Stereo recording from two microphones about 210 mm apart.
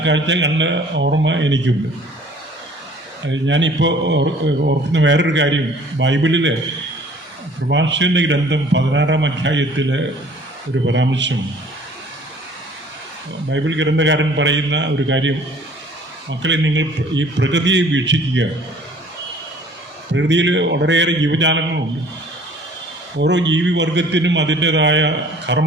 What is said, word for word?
കാഴ്ച കണ്ട ഓർമ്മ എനിക്കുണ്ട്. ഞാനിപ്പോൾ ഓർക്കുന്ന വേറൊരു കാര്യം, ബൈബിളിൽ പ്രഭാഷകന്റെ ഗ്രന്ഥം പതിനാറാം അധ്യായത്തിലെ ഒരു പരാമർശം, ബൈബിൾ ഗ്രന്ഥകാരൻ പറയുന്ന ഒരു കാര്യം, മക്കളെ നിങ്ങൾ ഈ പ്രകൃതിയെ വീക്ഷിക്കുക. പ്രകൃതിയിൽ വളരെയേറെ ജീവജാലങ്ങളുണ്ട്. ഓരോ ജീവിവർഗത്തിനും അതിൻ്റേതായ കർമ്മ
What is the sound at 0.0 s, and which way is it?
Speech, 60° right (ahead or behind).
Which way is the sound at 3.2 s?
60° right (ahead or behind).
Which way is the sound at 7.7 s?
60° right (ahead or behind).